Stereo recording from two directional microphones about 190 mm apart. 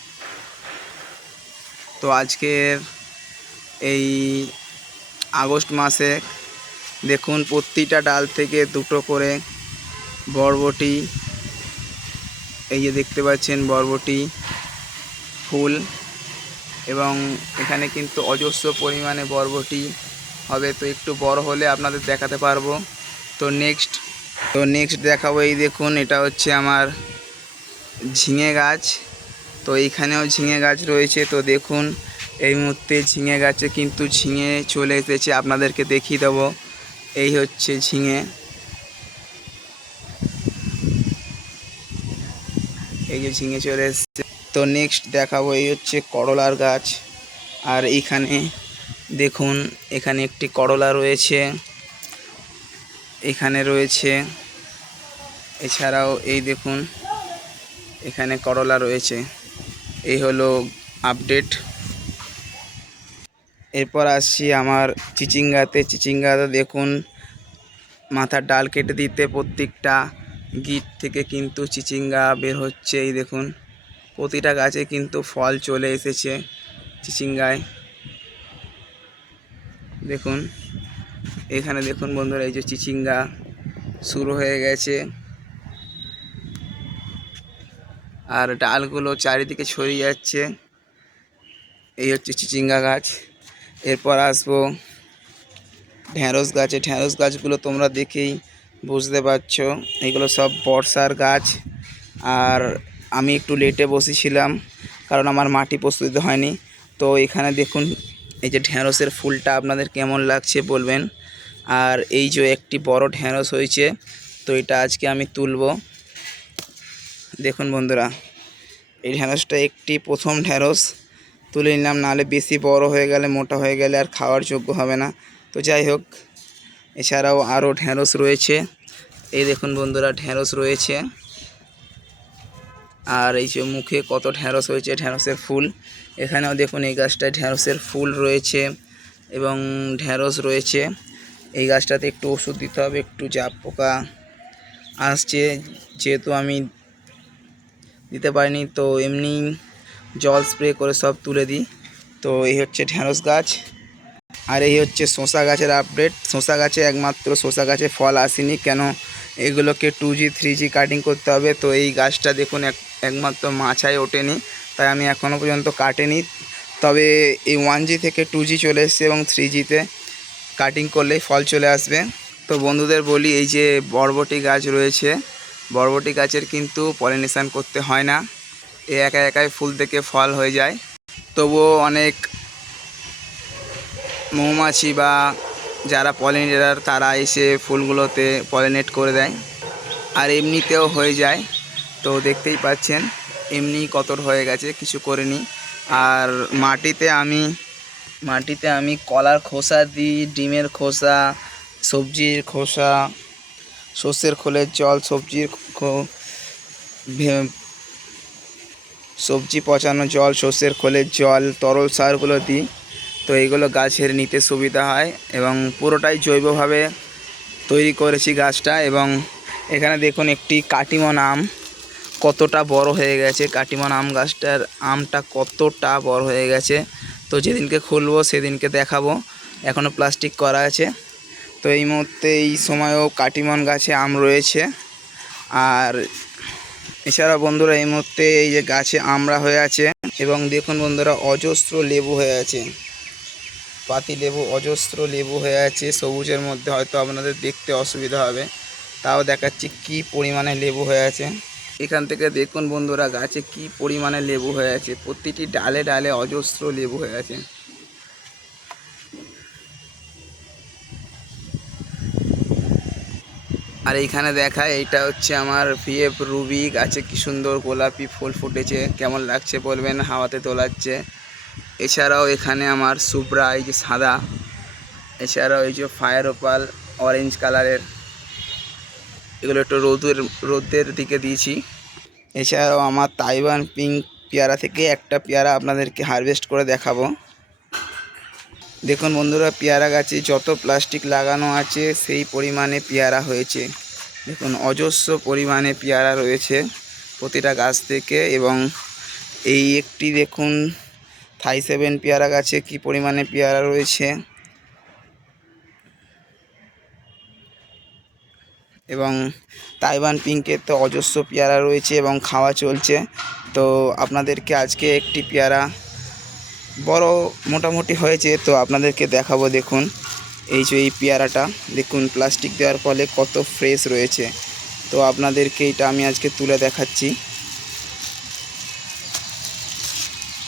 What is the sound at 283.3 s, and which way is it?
Speech, centre (ahead or behind).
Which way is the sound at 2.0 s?
Centre (ahead or behind).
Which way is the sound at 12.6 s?
5° right (ahead or behind).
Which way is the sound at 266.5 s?
5° right (ahead or behind).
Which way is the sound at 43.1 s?
Centre (ahead or behind).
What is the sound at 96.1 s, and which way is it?
Speech, centre (ahead or behind).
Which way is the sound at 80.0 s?
5° right (ahead or behind).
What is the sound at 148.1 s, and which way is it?
Speech, 5° right (ahead or behind).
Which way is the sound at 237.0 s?
10° left (ahead or behind).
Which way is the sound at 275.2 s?
5° right (ahead or behind).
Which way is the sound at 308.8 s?
Centre (ahead or behind).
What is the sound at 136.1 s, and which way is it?
Speech, 10° left (ahead or behind).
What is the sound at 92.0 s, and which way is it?
Speech, 5° left (ahead or behind).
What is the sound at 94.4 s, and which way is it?
Speech, 5° left (ahead or behind).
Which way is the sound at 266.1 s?
20° right (ahead or behind).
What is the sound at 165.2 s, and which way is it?
Speech, 5° left (ahead or behind).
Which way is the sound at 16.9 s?
5° left (ahead or behind).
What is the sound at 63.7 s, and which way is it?
Speech, 5° left (ahead or behind).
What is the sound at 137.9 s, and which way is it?
A man's voice, centre (ahead or behind).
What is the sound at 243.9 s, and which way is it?
A man's voice, centre (ahead or behind).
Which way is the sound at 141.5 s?
15° left (ahead or behind).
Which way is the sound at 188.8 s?
Centre (ahead or behind).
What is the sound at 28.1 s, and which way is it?
Speech, centre (ahead or behind).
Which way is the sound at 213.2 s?
10° left (ahead or behind).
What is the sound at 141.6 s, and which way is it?
Speech, 15° left (ahead or behind).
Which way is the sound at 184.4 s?
Centre (ahead or behind).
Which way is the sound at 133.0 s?
10° left (ahead or behind).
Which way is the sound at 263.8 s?
Centre (ahead or behind).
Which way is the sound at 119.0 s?
Centre (ahead or behind).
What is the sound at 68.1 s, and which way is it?
Speech, 5° left (ahead or behind).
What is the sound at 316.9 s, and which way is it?
Speech, 20° left (ahead or behind).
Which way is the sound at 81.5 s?
5° left (ahead or behind).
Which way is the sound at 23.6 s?
Centre (ahead or behind).